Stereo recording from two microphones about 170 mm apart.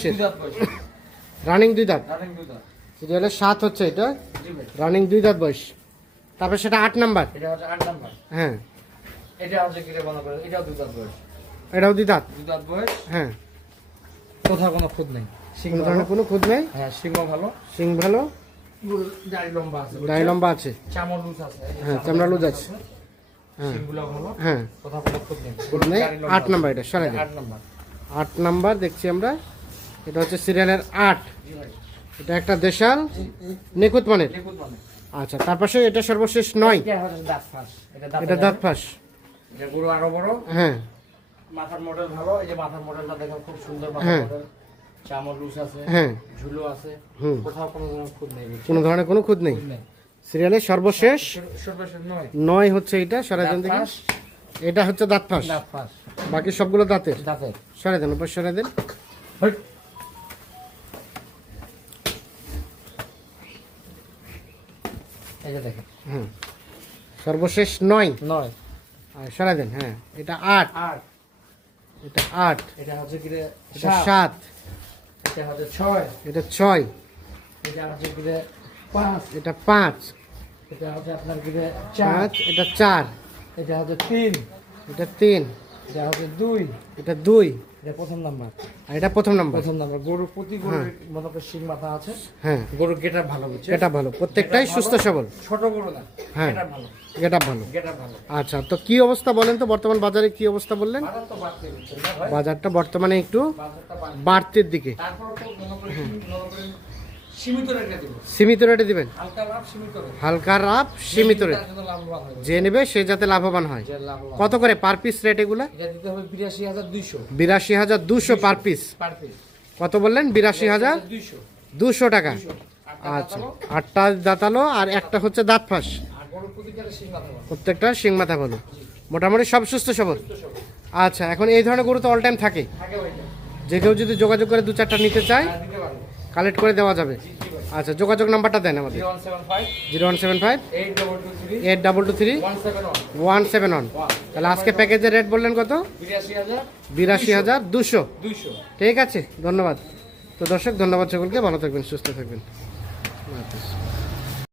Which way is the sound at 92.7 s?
65° right (ahead or behind).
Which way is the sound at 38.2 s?
10° right (ahead or behind).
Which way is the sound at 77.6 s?
70° left (ahead or behind).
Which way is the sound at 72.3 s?
5° right (ahead or behind).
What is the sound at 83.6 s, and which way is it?
Speech, 55° left (ahead or behind).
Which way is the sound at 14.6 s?
90° right.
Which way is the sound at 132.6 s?
Centre (ahead or behind).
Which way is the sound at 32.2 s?
Centre (ahead or behind).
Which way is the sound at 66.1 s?
5° right (ahead or behind).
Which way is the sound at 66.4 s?
5° right (ahead or behind).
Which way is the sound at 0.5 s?
Centre (ahead or behind).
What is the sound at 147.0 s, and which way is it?
A man's voice, centre (ahead or behind).